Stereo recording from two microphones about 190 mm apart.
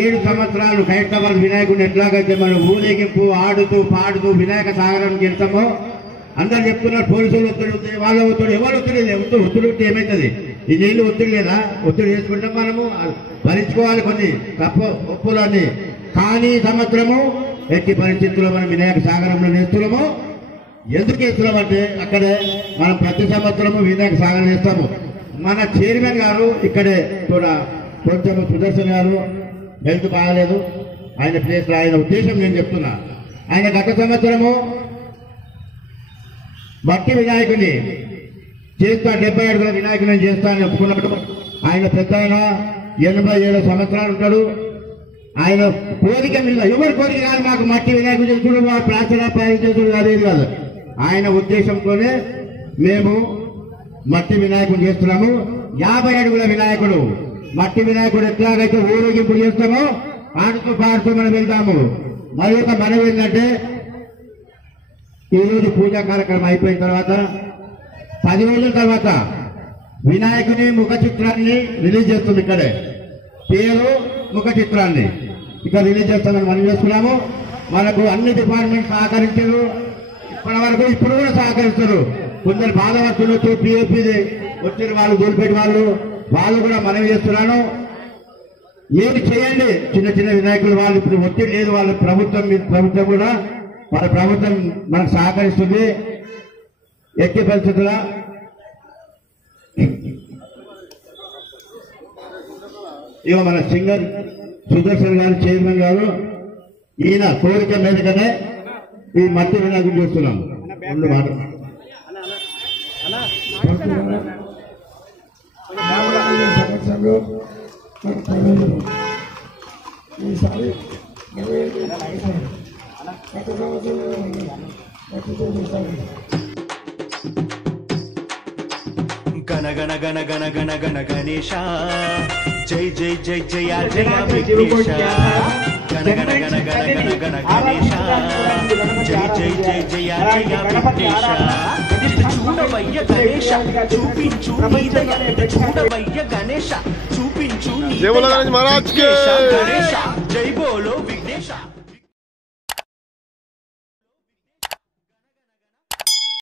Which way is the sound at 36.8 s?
60° right (ahead or behind).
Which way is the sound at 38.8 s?
60° right (ahead or behind).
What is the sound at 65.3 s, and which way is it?
A man's voice, 60° right (ahead or behind).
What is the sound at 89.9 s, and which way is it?
A man's voice, 60° right (ahead or behind).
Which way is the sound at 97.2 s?
60° right (ahead or behind).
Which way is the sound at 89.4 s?
60° right (ahead or behind).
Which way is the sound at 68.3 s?
60° right (ahead or behind).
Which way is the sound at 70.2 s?
60° right (ahead or behind).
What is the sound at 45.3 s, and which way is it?
A man's voice, 60° right (ahead or behind).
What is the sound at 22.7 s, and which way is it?
A man's voice, 60° right (ahead or behind).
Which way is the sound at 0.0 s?
60° right (ahead or behind).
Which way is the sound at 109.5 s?
60° right (ahead or behind).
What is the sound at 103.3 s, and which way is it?
A man's voice, 60° right (ahead or behind).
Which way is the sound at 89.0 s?
60° right (ahead or behind).